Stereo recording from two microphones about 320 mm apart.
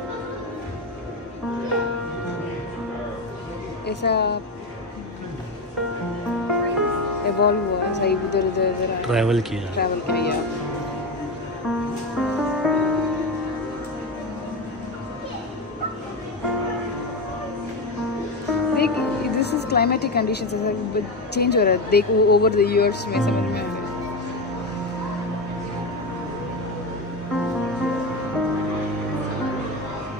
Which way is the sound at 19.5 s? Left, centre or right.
Left.